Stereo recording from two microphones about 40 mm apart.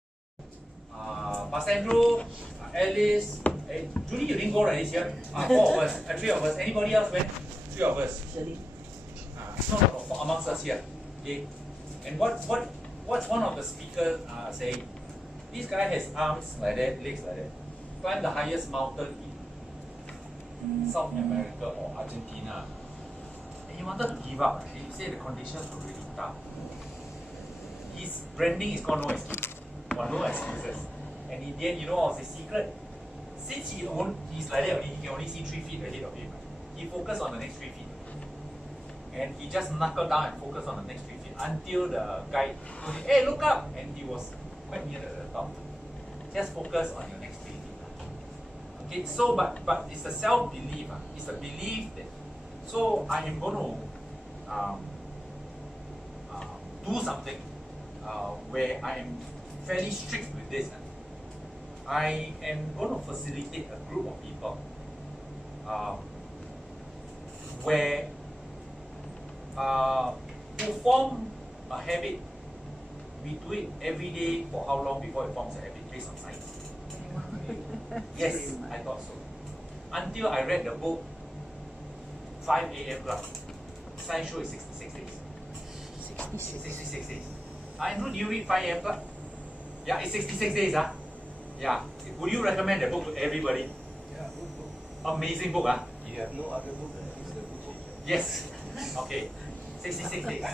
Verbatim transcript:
啊，巴塞罗、Alice， 哎 ，Judy 有另个人一些啊 ，four of us， three of us，anybody else man？ Three of us. Ah, no, no, no, amongst us here. Okay. And what, what, what's one of the speakers uh, saying? This guy has arms like that, legs like that. Climb the highest mountain in South America or Argentina. And he wanted to give up. He said the conditions were really tough. His branding is called No Excuse. Or No Excuses. And in the end, you know what's the secret? Since he own, he's like that, he can only see three feet ahead of him. He focused on the next three feet. And he just knuckled down and focused on the next three feet until the guy told him, hey, look up! And he was quite near the top. Just focus on your next three feet. Okay, so, but, but it's a self-belief. Uh. It's a belief that, so I am going to um, uh, do something uh, where I am fairly strict with this. Uh. I am going to facilitate a group of people. Um, where uh, to form a habit, we do it every day for how long before it forms a habit based on science? Yes, I thought so. Until I read the book five A M Club. Science show is sixty-six days. sixty-six. sixty-six days. I know, do you read five A M Club? Yeah, it's sixty-six days. Huh? Yeah. Would you recommend the book to everybody? Yeah, good book. Amazing book. Huh? You have no other book that is the book. Yes. Okay. sixty-six days.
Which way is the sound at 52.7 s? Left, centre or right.
Centre.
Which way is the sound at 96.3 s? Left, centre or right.
Right.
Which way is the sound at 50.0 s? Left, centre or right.
Centre.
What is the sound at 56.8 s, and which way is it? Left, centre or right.
A man's voice, centre.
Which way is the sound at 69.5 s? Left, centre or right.
Centre.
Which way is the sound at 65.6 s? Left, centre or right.
Centre.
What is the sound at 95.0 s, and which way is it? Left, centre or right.
A man's voice, centre.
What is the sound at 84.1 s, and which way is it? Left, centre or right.
A man's voice, centre.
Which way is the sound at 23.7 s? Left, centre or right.
Centre.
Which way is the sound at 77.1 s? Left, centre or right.
Centre.